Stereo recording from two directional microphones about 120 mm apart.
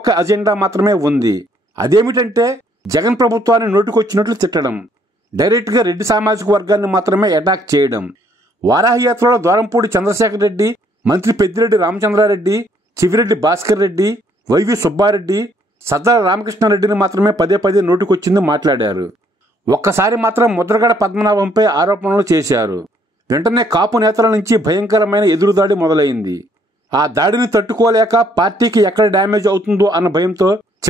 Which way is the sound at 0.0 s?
30° right (ahead or behind).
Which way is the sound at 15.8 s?
25° right (ahead or behind).